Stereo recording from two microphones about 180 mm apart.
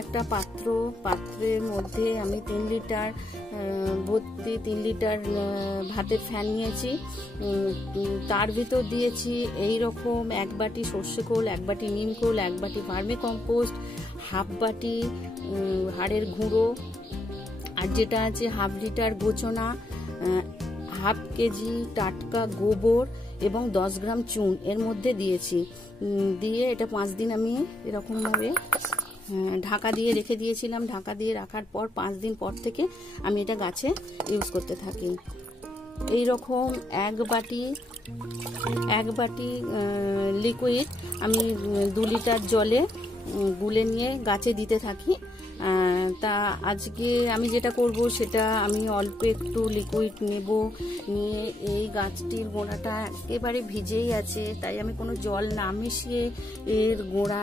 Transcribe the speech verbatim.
একটা পাত্র পাত্রের মধ্যে আমি তিন লিটার ভর্তি তিন লিটার ভাতের ফ্যান নিয়েছি। তার ভিতর দিয়েছি এই রকম এক বাটি সর্ষে খোল, এক বাটি নিম খোল, এক বাটি ভার্মি কম্পোস্ট, হাফ বাটি হাড়ের গুঁড়ো, আর যেটা আছে হাফ লিটার গোচনা, হাফ কেজি টাটকা গোবর এবং দশ গ্রাম চুন এর মধ্যে দিয়েছি। দিয়ে এটা পাঁচ দিন আমি এরকমভাবে ঢাকা দিয়ে রেখে দিয়েছিলাম। ঢাকা দিয়ে রাখার পর পাঁচ দিন পর থেকে আমি এটা গাছে ইউজ করতে থাকি। এই রকম এক বাটি এক বাটি লিকুইড আমি দু লিটার জলে গুলে নিয়ে গাছে দিতে থাকি। তা আজকে আমি যেটা করব সেটা আমি অল্প একটু লিকুইড নেব, নিয়ে এই গাছটির গোড়াটা একেবারে ভিজেই আছে, তাই আমি কোনো জল না মিশিয়ে এর গোড়া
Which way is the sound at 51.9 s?
20° left (ahead or behind).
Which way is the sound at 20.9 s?
25° left (ahead or behind).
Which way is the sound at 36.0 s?
25° left (ahead or behind).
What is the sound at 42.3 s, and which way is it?
Speech, 20° left (ahead or behind).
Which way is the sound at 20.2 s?
20° left (ahead or behind).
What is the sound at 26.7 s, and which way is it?
Speech, 25° left (ahead or behind).